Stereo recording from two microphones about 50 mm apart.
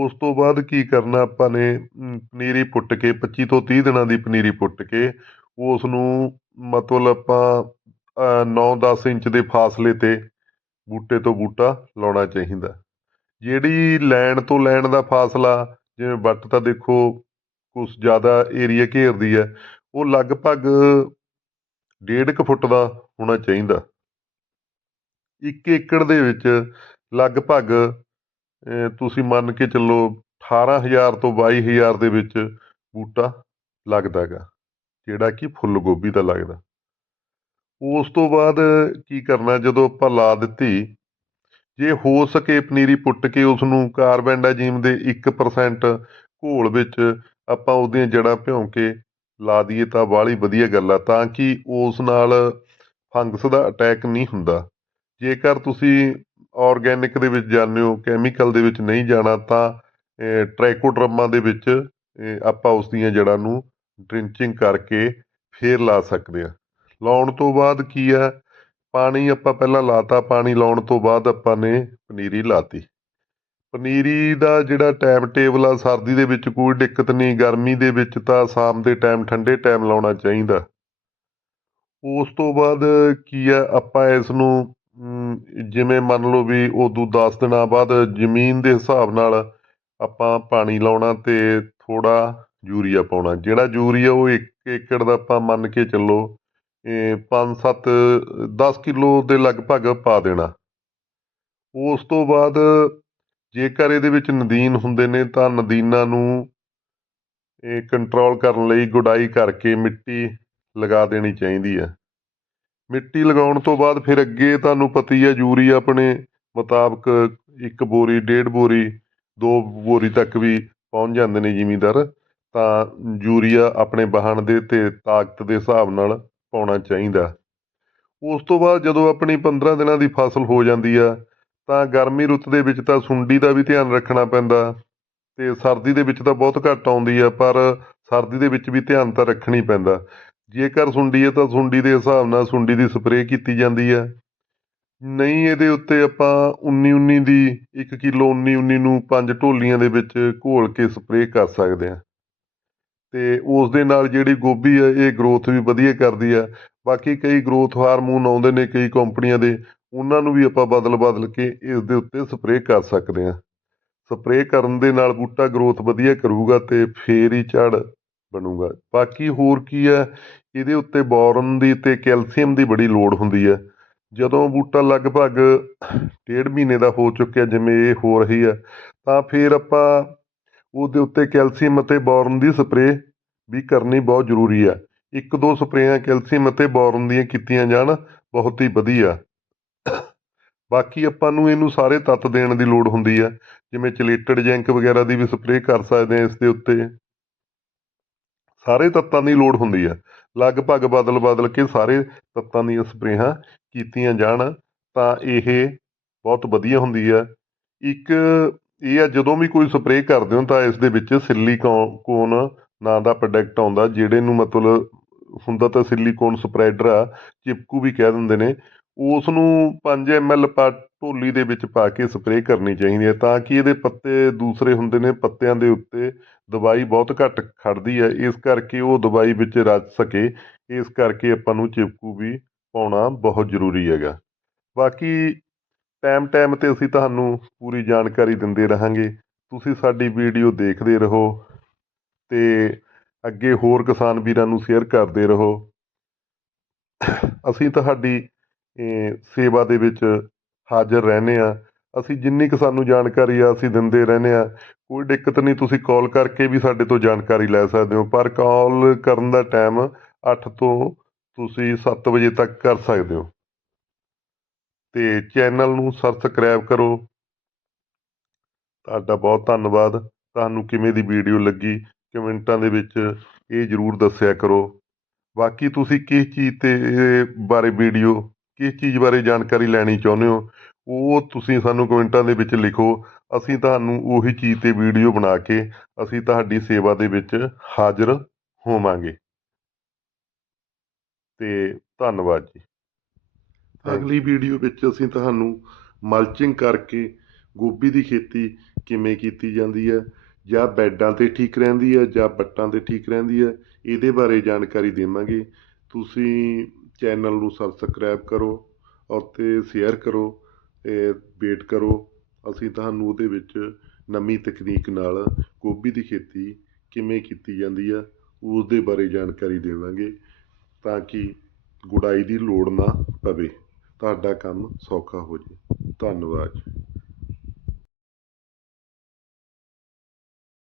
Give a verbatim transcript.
ਉਸ ਤੋਂ ਬਾਅਦ ਕੀ ਕਰਨਾ ਆਪਾਂ ਨੇ, ਪਨੀਰੀ ਪੁੱਟ ਕੇ ਪੱਚੀ ਤੋਂ ਤੀਹ ਦਿਨਾਂ ਦੀ ਪਨੀਰੀ ਪੁੱਟ ਕੇ ਉਸ ਨੂੰ ਮਤਲਬ ਆਪਾਂ ਨੌ ਦਸ ਇੰਚ ਦੇ ਫਾਸਲੇ 'ਤੇ ਬੂਟੇ ਤੋਂ ਬੂਟਾ ਲਾਉਣਾ ਚਾਹੀਦਾ। ਜਿਹੜੀ ਲੈਣ ਤੋਂ ਲੈਣ ਦਾ ਫਾਸਲਾ, ਜਿਵੇਂ ਵੱਟ ਤਾਂ ਦੇਖੋ ਕੁਛ ਜ਼ਿਆਦਾ ਏਰੀਆ ਘੇਰਦੀ ਹੈ, ਉਹ ਲਗਭਗ ਡੇਢ ਕੁ ਫੁੱਟ ਦਾ ਹੋਣਾ ਚਾਹੀਦਾ। ਇੱਕ ਏਕੜ ਦੇ ਵਿੱਚ ਲਗਭਗ ਤੁਸੀਂ ਮੰਨ ਕੇ ਚੱਲੋ ਅਠਾਰਾਂ ਹਜ਼ਾਰ ਤੋਂ ਬਾਈ ਹਜ਼ਾਰ ਦੇ ਵਿੱਚ ਬੂਟਾ ਲੱਗਦਾ ਗਾ, ਜਿਹੜਾ ਕਿ ਫੁੱਲ ਗੋਭੀ ਦਾ ਲੱਗਦਾ। ਉਸ ਤੋਂ ਬਾਅਦ ਕੀ ਕਰਨਾ, ਜਦੋਂ ਆਪਾਂ ਲਾ ਦਿੱਤੀ, ਜੇ ਹੋ ਸਕੇ ਪਨੀਰੀ ਪੁੱਟ ਕੇ ਉਸ ਨੂੰ ਕਾਰਬੈਂਡਾਜੀਮ ਦੇ ਇੱਕ ਪਰਸੈਂਟ ਘੋਲ ਵਿੱਚ ਆਪਾਂ ਉਹਦੀਆਂ ਜੜ੍ਹਾਂ ਭਿਉਂ ਕੇ ਲਾ ਦਈਏ ਤਾਂ ਬਾਹਲੀ ਵਧੀਆ ਗੱਲ ਆ, ਤਾਂ ਕਿ ਉਸ ਨਾਲ ਫੰਗਸ ਦਾ ਅਟੈਕ ਨਹੀਂ ਹੁੰਦਾ। ਜੇਕਰ ਤੁਸੀਂ ਔਰਗੈਨਿਕ ਦੇ ਵਿੱਚ ਜਾਂਦੇ ਹੋ, ਕੈਮੀਕਲ ਦੇ ਵਿੱਚ ਨਹੀਂ ਜਾਣਾ, ਤਾਂ ਟ੍ਰਾਈਕੋਡਰਮਾ ਦੇ ਵਿੱਚ ਆਪਾਂ ਉਸ ਦੀਆਂ ਜੜ੍ਹਾਂ ਨੂੰ ਡਰਿੰਚਿੰਗ ਕਰਕੇ ਫੇਰ ਲਾ ਸਕਦੇ ਹਾਂ। ਲਾਉਣ ਤੋਂ ਬਾਅਦ ਕੀ ਆ, ਪਾਣੀ ਆਪਾਂ ਪਹਿਲਾਂ ਲਾਤਾ, ਪਾਣੀ ਲਾਉਣ ਤੋਂ ਬਾਅਦ ਆਪਾਂ ਨੇ ਪਨੀਰੀ ਲਾਤੀ। ਪਨੀਰੀ ਦਾ ਜਿਹੜਾ ਟਾਈਮ ਟੇਬਲ ਆ, ਸਰਦੀ ਦੇ ਵਿੱਚ ਕੋਈ ਦਿੱਕਤ ਨਹੀਂ, ਗਰਮੀ ਦੇ ਵਿੱਚ ਤਾਂ ਸ਼ਾਮ ਦੇ ਟਾਈਮ ਠੰਡੇ ਟਾਈਮ ਲਾਉਣਾ ਚਾਹੀਦਾ। ਉਸ ਤੋਂ ਬਾਅਦ ਕੀ ਆ, ਆਪਾਂ ਇਸ ਨੂੰ ਜਿਵੇਂ ਮੰਨ ਲਓ ਵੀ ਉਦੋਂ ਦਸ ਦਿਨਾਂ ਬਾਅਦ ਜ਼ਮੀਨ ਦੇ ਹਿਸਾਬ ਨਾਲ ਆਪਾਂ ਪਾਣੀ ਲਾਉਣਾ ਅਤੇ ਥੋੜ੍ਹਾ ਯੂਰੀਆ ਪਾਉਣਾ। ਜਿਹੜਾ ਯੂਰੀਆ ਉਹ ਇੱਕ ਏਕੜ ਦਾ ਆਪਾਂ ਮੰਨ ਕੇ ਚੱਲੋ ਪੰਜ ਸੱਤ ਦਸ ਕਿੱਲੋ ਦੇ ਲਗਭਗ ਪਾ ਦੇਣਾ। ਉਸ ਤੋਂ ਬਾਅਦ ਜੇਕਰ ਇਹਦੇ ਵਿੱਚ ਨਦੀਨ ਹੁੰਦੇ ਨੇ ਤਾਂ ਨਦੀਨਾਂ ਨੂੰ ਕੰਟਰੋਲ ਕਰਨ ਲਈ ਗੁਡਾਈ ਕਰਕੇ ਮਿੱਟੀ ਲਗਾ ਦੇਣੀ ਚਾਹੀਦੀ ਹੈ। ਮਿੱਟੀ ਲਗਾਉਣ ਤੋਂ ਬਾਅਦ ਫਿਰ ਅੱਗੇ ਤੁਹਾਨੂੰ ਪਤਾ ਹੀ ਹੈ, ਯੂਰੀਆ ਆਪਣੇ ਮੁਤਾਬਕ ਇੱਕ ਬੋਰੀ ਡੇਢ ਬੋਰੀ ਦੋ ਬੋਰੀ ਤੱਕ ਵੀ ਪਹੁੰਚ ਜਾਂਦੇ ਨੇ ਜ਼ਿਮੀਂਦਾਰ, ਤਾਂ ਯੂਰੀਆ ਆਪਣੇ ਵਾਹਣ ਦੇ ਅਤੇ ਤਾਕਤ ਦੇ ਹਿਸਾਬ ਨਾਲ ਪਾਉਣਾ ਚਾਹੀਦਾ। ਉਸ ਤੋਂ ਬਾਅਦ ਜਦੋਂ ਆਪਣੀ ਪੰਦਰਾਂ ਦਿਨਾਂ ਦੀ ਫਸਲ ਹੋ ਜਾਂਦੀ ਆ, ਤਾਂ ਗਰਮੀ ਰੁੱਤ ਦੇ ਵਿੱਚ ਤਾਂ ਸੁੰਡੀ ਦਾ ਵੀ ਧਿਆਨ ਰੱਖਣਾ ਪੈਂਦਾ, ਅਤੇ ਸਰਦੀ ਦੇ ਵਿੱਚ ਤਾਂ ਬਹੁਤ ਘੱਟ ਆਉਂਦੀ ਆ, ਪਰ ਸਰਦੀ ਦੇ ਵਿੱਚ ਵੀ ਧਿਆਨ ਤਾਂ ਰੱਖਣਾ ਹੀ ਪੈਂਦਾ। ਜੇਕਰ ਸੁੰਡੀ ਹੈ ਤਾਂ ਸੁੰਡੀ ਦੇ ਹਿਸਾਬ ਨਾਲ ਸੁੰਡੀ ਦੀ ਸਪਰੇਅ ਕੀਤੀ ਜਾਂਦੀ ਹੈ। ਨਹੀਂ ਇਹਦੇ ਉੱਤੇ ਆਪਾਂ ਉੱਨੀ ਉੱਨੀ ਦੀ ਇੱਕ ਕਿੱਲੋ ਉੱਨੀ ਉੱਨੀ ਨੂੰ ਪੰਜ ਢੋਲੀਆਂ ਦੇ ਵਿੱਚ ਘੋਲ ਕੇ ਸਪਰੇਅ ਕਰ ਸਕਦੇ ਹਾਂ, ਅਤੇ ਉਸ ਦੇ ਨਾਲ ਜਿਹੜੀ ਗੋਭੀ ਹੈ ਇਹ ਗਰੋਥ ਵੀ ਵਧੀਆ ਕਰਦੀ ਆ। ਬਾਕੀ ਕਈ ਗਰੋਥ ਹਾਰਮੋਨ ਆਉਂਦੇ ਨੇ ਕਈ ਕੰਪਨੀਆਂ ਦੇ, ਉਹਨਾਂ ਨੂੰ ਵੀ ਆਪਾਂ ਬਦਲ ਬਦਲ ਕੇ ਇਸ ਦੇ ਉੱਤੇ ਸਪਰੇਅ ਕਰ ਸਕਦੇ ਹਾਂ। ਸਪਰੇਅ ਕਰਨ ਦੇ ਨਾਲ ਬੂਟਾ ਗਰੋਥ ਵਧੀਆ ਕਰੂਗਾ ਅਤੇ ਫੇਰ ਹੀ ਝੜ ਬਣੂਗਾ। ਬਾਕੀ ਹੋਰ ਕੀ ਹੈ, ਇਹਦੇ ਉੱਤੇ ਬੋਰਨ ਦੀ ਅਤੇ ਕੈਲਸ਼ੀਅਮ ਦੀ ਬੜੀ ਲੋੜ ਹੁੰਦੀ ਹੈ। ਜਦੋਂ ਬੂਟਾ ਲਗਭਗ ਡੇਢ ਮਹੀਨੇ ਦਾ ਹੋ ਚੁੱਕਿਆ, ਜਿਵੇਂ ਇਹ ਹੋ ਰਹੀ ਹੈ, ਤਾਂ ਫਿਰ ਆਪਾਂ ਉਹਦੇ ਉੱਤੇ ਕੈਲਸ਼ੀਅਮ ਅਤੇ ਬੋਰਨ ਦੀ ਸਪਰੇਅ ਵੀ ਕਰਨੀ ਬਹੁਤ ਜ਼ਰੂਰੀ ਹੈ। ਇੱਕ ਦੋ ਸਪਰੇਆਂ ਕੈਲਸ਼ੀਅਮ ਅਤੇ ਬੋਰਨ ਦੀਆਂ ਕੀਤੀਆਂ ਜਾਣ ਬਹੁਤ ਹੀ ਵਧੀਆ। ਬਾਕੀ ਆਪਾਂ ਨੂੰ ਇਹਨੂੰ ਸਾਰੇ ਤੱਤ ਦੇਣ ਦੀ ਲੋੜ ਹੁੰਦੀ ਹੈ, ਜਿਵੇਂ ਚਲੇਟਡ ਜ਼ਿੰਕ ਵਗੈਰਾ ਦੀ ਵੀ ਸਪਰੇਅ ਕਰ ਸਕਦੇ ਹਾਂ। ਇਸ ਦੇ ਉੱਤੇ ਸਾਰੇ ਤੱਤਾਂ ਦੀ ਲੋੜ ਹੁੰਦੀ ਹੈ, ਲਗਭਗ ਬਦਲ ਬਦਲ ਕੇ ਸਾਰੇ ਤੱਤਾਂ ਦੀਆਂ ਸਪਰੇਆਂ ਕੀਤੀਆਂ ਜਾਣ ਤਾਂ ਇਹ ਬਹੁਤ ਵਧੀਆ ਹੁੰਦੀ ਹੈ। ਇੱਕ ਇਹ ਹੈ, ਜਦੋਂ ਵੀ ਕੋਈ ਸਪਰੇਅ ਕਰਦੇ ਹੋ ਤਾਂ ਇਸ ਦੇ ਵਿੱਚ ਸਿਲੀਕੋਨ ਨਾਂ ਦਾ ਪ੍ਰੋਡਕਟ ਆਉਂਦਾ, ਜਿਹੜੇ ਨੂੰ ਮਤਲਬ ਹੁੰਦਾ ਤਾਂ ਸਿਲੀਕੋਨ ਸਪਰੈਡਰ ਆ, ਚਿਪਕੂ ਵੀ ਕਹਿ ਦਿੰਦੇ ਨੇ। ਉਸ ਨੂੰ ਪੰਜ ਐਮ ਐਲ ਪਾ ਢੋਲੀ ਦੇ ਵਿੱਚ ਪਾ ਕੇ ਸਪਰੇਅ ਕਰਨੀ ਚਾਹੀਦੀ ਹੈ, ਤਾਂ ਕਿ ਇਹਦੇ ਪੱਤੇ ਦੂਸਰੇ ਹੁੰਦੇ ਨੇ, ਪੱਤਿਆਂ ਦੇ ਉੱਤੇ ਦਵਾਈ ਬਹੁਤ ਘੱਟ ਖੜਦੀ ਹੈ, ਇਸ ਕਰਕੇ ਉਹ ਦਵਾਈ ਵਿੱਚ ਰਚ ਸਕੇ। ਇਸ ਕਰਕੇ ਆਪਾਂ ਨੂੰ ਚਿਪਕੂ ਵੀ ਪਾਉਣਾ ਬਹੁਤ ਜ਼ਰੂਰੀ ਹੈਗਾ। ਬਾਕੀ ਟਾਈਮ ਟਾਈਮ 'ਤੇ ਅਸੀਂ ਤੁਹਾਨੂੰ ਪੂਰੀ ਜਾਣਕਾਰੀ ਦਿੰਦੇ ਰਹਾਂਗੇ। ਤੁਸੀਂ ਸਾਡੀ ਵੀਡੀਓ ਦੇਖਦੇ ਰਹੋ ਅਤੇ ਅੱਗੇ ਹੋਰ ਕਿਸਾਨ ਵੀਰਾਂ ਨੂੰ ਸ਼ੇਅਰ ਕਰਦੇ ਰਹੋ। ਅਸੀਂ ਤੁਹਾਡੀ ਸੇਵਾ ਦੇ ਵਿੱਚ ਹਾਜ਼ਰ ਰਹਿੰਦੇ ਹਾਂ। ਅਸੀਂ ਜਿੰਨੀ ਕੁ ਸਾਨੂੰ ਜਾਣਕਾਰੀ ਆ ਅਸੀਂ ਦਿੰਦੇ ਰਹਿੰਦੇ ਹਾਂ। ਕੋਈ ਦਿੱਕਤ ਨਹੀਂ, ਤੁਸੀਂ ਕਾਲ ਕਰਕੇ ਵੀ ਸਾਡੇ ਤੋਂ ਜਾਣਕਾਰੀ ਲੈ ਸਕਦੇ ਹੋ, ਪਰ ਕਾਲ ਕਰਨ ਦਾ ਟਾਈਮ ਅੱਠ ਤੋਂ ਤੁਸੀਂ ਸੱਤ ਵਜੇ ਤੱਕ ਕਰ ਸਕਦੇ ਹੋ। ਅਤੇ ਚੈਨਲ ਨੂੰ ਸਬਸਕ੍ਰਾਈਬ ਕਰੋ। ਤੁਹਾਡਾ ਬਹੁਤ ਧੰਨਵਾਦ। ਤੁਹਾਨੂੰ ਕਿਵੇਂ ਦੀ ਵੀਡੀਓ ਲੱਗੀ ਕਮੈਂਟਾਂ ਦੇ ਵਿੱਚ ਇਹ ਜ਼ਰੂਰ ਦੱਸਿਆ ਕਰੋ। ਬਾਕੀ ਤੁਸੀਂ ਕਿਸ ਚੀਜ਼ 'ਤੇ ਬਾਰੇ ਵੀਡੀਓ ਕਿਸ ਚੀਜ਼ ਬਾਰੇ ਜਾਣਕਾਰੀ ਲੈਣੀ ਚਾਹੁੰਦੇ ਹੋ, ਉਹ ਤੁਸੀਂ ਸਾਨੂੰ ਕਮੈਂਟਾਂ ਦੇ ਵਿੱਚ ਲਿਖੋ। ਅਸੀਂ ਤੁਹਾਨੂੰ ਉਹੀ ਚੀਜ਼ 'ਤੇ ਵੀਡੀਓ ਬਣਾ ਕੇ ਅਸੀਂ ਤੁਹਾਡੀ ਸੇਵਾ ਦੇ ਵਿੱਚ ਹਾਜ਼ਰ ਹੋਵਾਂਗੇ। ਅਤੇ ਧੰਨਵਾਦ ਜੀ। ਅਗਲੀ ਵੀਡੀਓ ਵਿੱਚ ਅਸੀਂ ਤੁਹਾਨੂੰ ਮਲਚਿੰਗ ਕਰਕੇ ਗੋਭੀ ਦੀ ਖੇਤੀ ਕਿਵੇਂ ਕੀਤੀ ਜਾਂਦੀ ਹੈ, ਜਾਂ ਬੈਡਾਂ 'ਤੇ ਠੀਕ ਰਹਿੰਦੀ ਹੈ ਜਾਂ ਵੱਟਾਂ 'ਤੇ ਠੀਕ ਰਹਿੰਦੀ ਹੈ, ਇਹਦੇ ਬਾਰੇ ਜਾਣਕਾਰੀ ਦੇਵਾਂਗੇ। ਤੁਸੀਂ ਚੈਨਲ ਨੂੰ ਸਬਸਕ੍ਰਾਈਬ ਕਰੋ ਅਤੇ ਸ਼ੇਅਰ ਕਰੋ, ਵੇਟ ਕਰੋ। ਅਸੀਂ ਤੁਹਾਨੂੰ ਉਹਦੇ ਵਿੱਚ ਨਵੀਂ ਤਕਨੀਕ ਨਾਲ ਗੋਭੀ ਦੀ ਖੇਤੀ ਕਿਵੇਂ ਕੀਤੀ ਜਾਂਦੀ ਆ ਉਸ ਦੇ ਬਾਰੇ ਜਾਣਕਾਰੀ ਦੇਵਾਂਗੇ, ਤਾਂ ਕਿ ਗੁਡਾਈ ਦੀ ਲੋੜ ਨਾ ਪਵੇ, ਤੁਹਾਡਾ ਕੰਮ ਸੌਖਾ ਹੋ ਜਾਵੇ। ਧੰਨਵਾਦ।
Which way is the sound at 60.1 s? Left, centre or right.
Centre.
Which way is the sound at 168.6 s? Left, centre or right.
Left.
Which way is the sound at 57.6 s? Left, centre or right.
Centre.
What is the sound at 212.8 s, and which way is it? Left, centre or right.
Speech, left.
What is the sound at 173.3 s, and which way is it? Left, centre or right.
Speech, left.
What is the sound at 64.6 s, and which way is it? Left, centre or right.
Speech, left.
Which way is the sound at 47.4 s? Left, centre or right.
Centre.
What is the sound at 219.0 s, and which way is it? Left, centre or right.
Speech, left.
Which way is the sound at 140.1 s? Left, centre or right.
Centre.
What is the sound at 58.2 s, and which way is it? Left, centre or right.
Speech, centre.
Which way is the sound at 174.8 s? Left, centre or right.
Left.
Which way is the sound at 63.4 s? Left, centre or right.
Centre.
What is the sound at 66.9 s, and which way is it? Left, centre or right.
Speech, centre.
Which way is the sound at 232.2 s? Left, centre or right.
Left.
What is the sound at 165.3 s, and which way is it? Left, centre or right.
Speech, left.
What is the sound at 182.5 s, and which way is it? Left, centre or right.
A man's voice, left.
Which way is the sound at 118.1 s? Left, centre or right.
Centre.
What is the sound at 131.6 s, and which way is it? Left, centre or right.
A man's voice, left.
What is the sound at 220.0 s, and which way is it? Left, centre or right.
Speech, left.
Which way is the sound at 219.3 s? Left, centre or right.
Centre.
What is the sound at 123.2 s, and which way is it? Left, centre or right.
Speech, centre.